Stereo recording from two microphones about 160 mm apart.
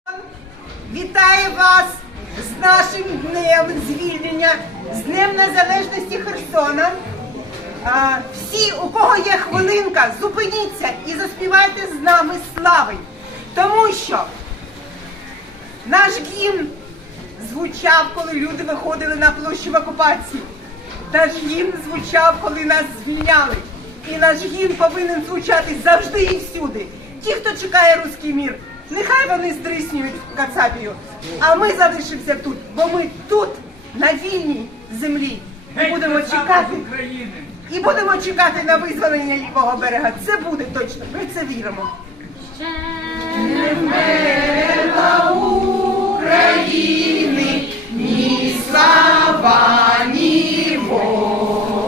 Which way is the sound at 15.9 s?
15° right (ahead or behind).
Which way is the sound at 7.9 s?
25° right (ahead or behind).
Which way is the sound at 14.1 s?
20° right (ahead or behind).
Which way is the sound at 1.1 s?
10° right (ahead or behind).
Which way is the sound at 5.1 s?
20° right (ahead or behind).